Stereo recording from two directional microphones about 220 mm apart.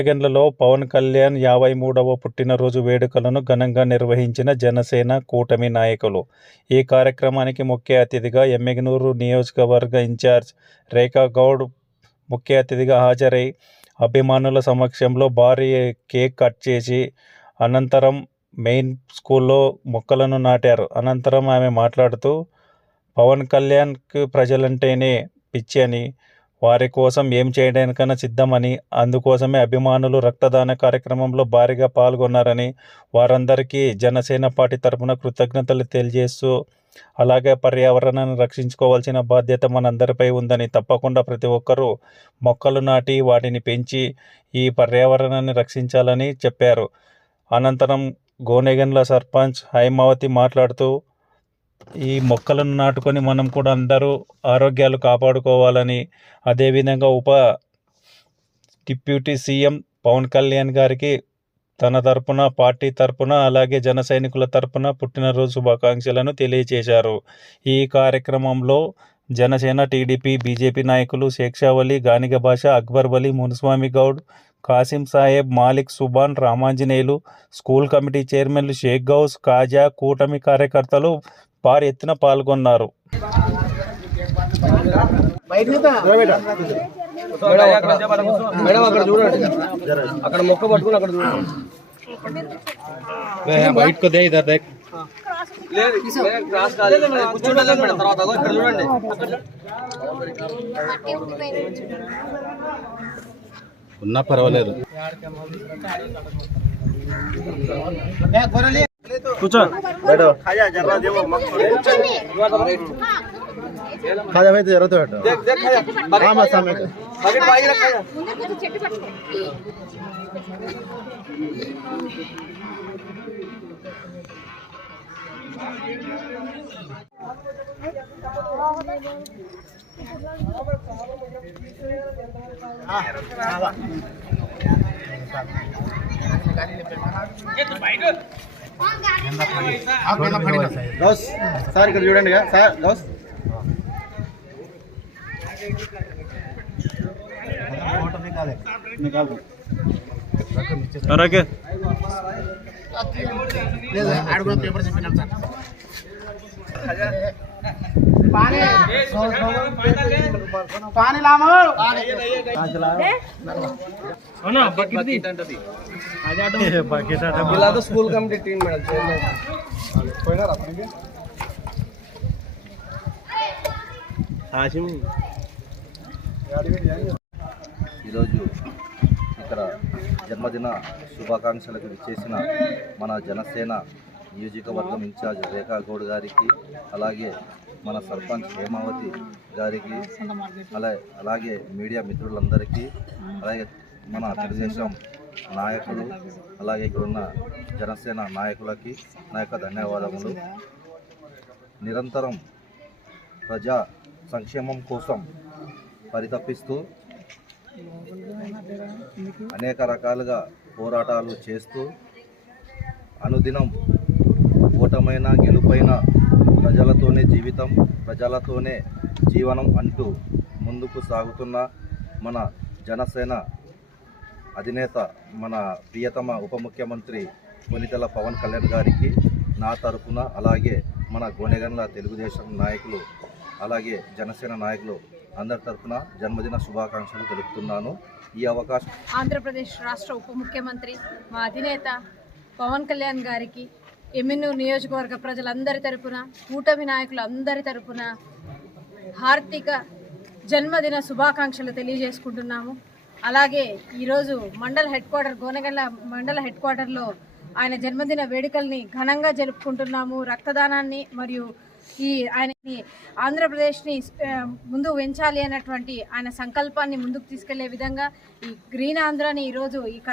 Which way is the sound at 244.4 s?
Centre (ahead or behind).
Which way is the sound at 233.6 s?
10° left (ahead or behind).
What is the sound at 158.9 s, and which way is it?
Speech, 50° left (ahead or behind).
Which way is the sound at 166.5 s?
15° left (ahead or behind).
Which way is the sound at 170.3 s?
25° right (ahead or behind).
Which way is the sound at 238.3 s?
10° left (ahead or behind).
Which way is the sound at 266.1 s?
5° left (ahead or behind).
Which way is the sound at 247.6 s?
5° left (ahead or behind).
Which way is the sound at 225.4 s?
5° left (ahead or behind).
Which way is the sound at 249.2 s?
Centre (ahead or behind).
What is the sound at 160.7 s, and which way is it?
A man's voice, 5° right (ahead or behind).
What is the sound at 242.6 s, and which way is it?
A woman's voice, centre (ahead or behind).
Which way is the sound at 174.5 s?
30° right (ahead or behind).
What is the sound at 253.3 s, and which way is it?
A woman's voice, centre (ahead or behind).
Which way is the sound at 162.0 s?
35° left (ahead or behind).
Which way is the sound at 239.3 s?
5° right (ahead or behind).